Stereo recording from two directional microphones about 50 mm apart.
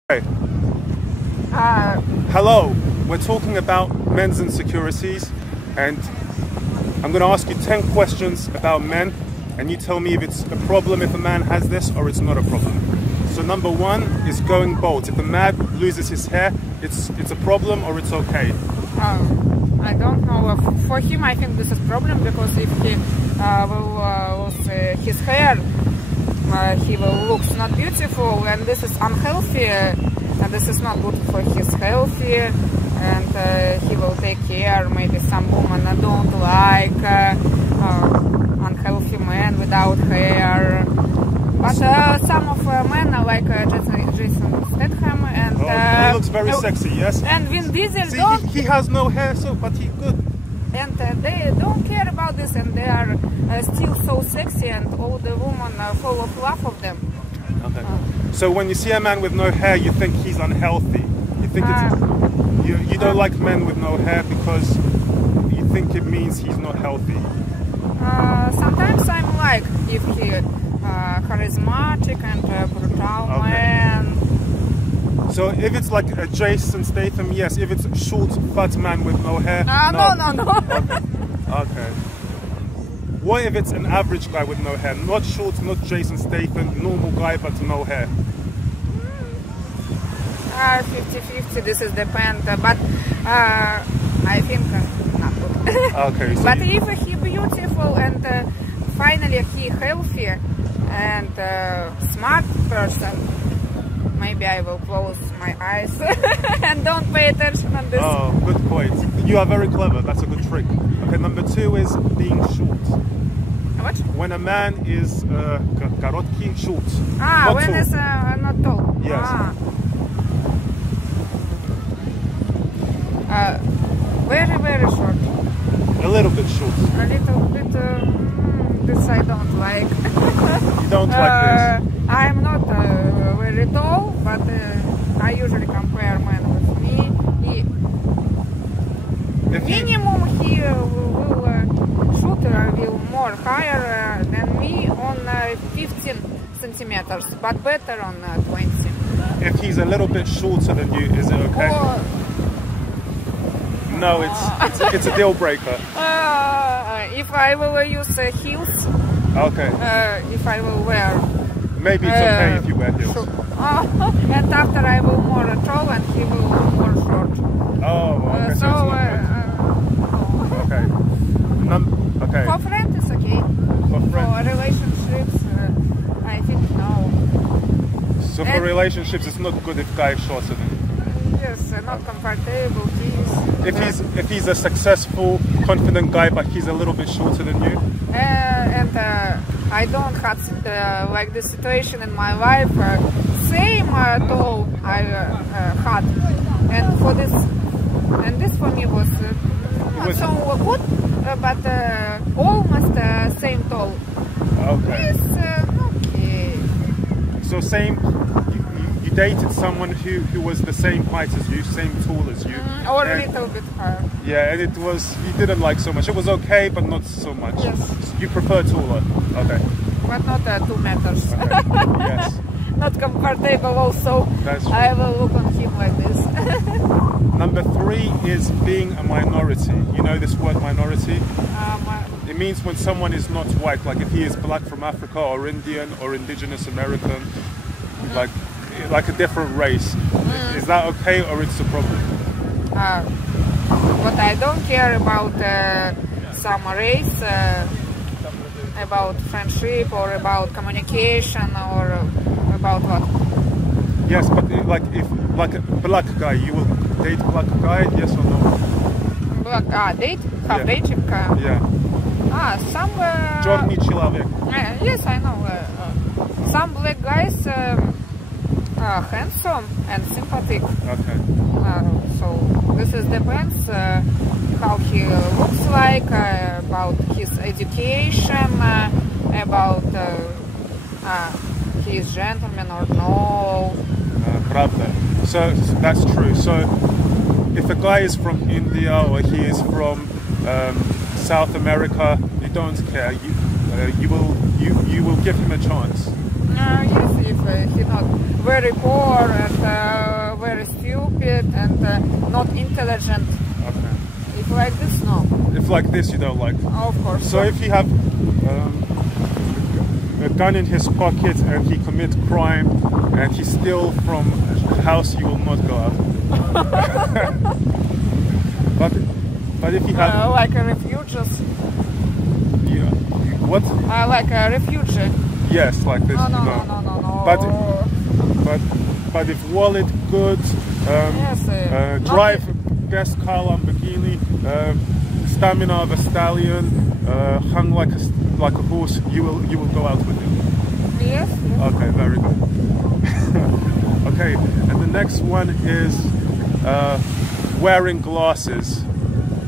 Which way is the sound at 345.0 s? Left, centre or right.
Right.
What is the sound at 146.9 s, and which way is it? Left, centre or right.
Speech, left.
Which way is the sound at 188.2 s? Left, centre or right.
Left.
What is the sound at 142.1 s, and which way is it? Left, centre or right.
Boat, left.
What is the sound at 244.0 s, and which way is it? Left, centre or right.
Speech, left.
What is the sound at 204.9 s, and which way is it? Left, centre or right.
Speech, left.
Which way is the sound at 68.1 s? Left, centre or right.
Left.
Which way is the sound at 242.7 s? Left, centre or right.
Left.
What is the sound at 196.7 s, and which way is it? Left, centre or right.
Speech, left.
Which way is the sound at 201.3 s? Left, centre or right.
Left.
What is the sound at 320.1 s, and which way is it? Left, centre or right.
Speech, left.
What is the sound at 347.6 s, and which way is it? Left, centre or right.
Speech, centre.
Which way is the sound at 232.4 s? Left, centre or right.
Centre.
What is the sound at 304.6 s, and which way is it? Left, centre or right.
Speech, left.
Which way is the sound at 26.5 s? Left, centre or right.
Left.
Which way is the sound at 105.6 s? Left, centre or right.
Left.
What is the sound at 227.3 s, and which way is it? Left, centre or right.
Speech, centre.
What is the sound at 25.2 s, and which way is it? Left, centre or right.
Speech, left.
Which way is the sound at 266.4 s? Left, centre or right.
Left.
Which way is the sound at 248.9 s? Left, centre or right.
Left.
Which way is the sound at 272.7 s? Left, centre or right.
Left.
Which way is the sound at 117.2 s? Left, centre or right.
Left.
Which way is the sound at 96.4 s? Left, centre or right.
Left.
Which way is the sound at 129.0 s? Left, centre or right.
Left.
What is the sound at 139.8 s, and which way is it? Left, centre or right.
Cat, left.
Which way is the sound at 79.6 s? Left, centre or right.
Left.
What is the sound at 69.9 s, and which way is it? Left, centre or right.
Speech, left.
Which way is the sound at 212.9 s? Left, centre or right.
Left.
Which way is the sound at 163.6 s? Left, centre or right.
Left.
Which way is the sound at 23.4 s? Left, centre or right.
Left.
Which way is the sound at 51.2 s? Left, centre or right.
Left.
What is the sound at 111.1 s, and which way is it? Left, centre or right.
Speech, centre.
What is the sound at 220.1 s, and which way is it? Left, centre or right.
Speech, left.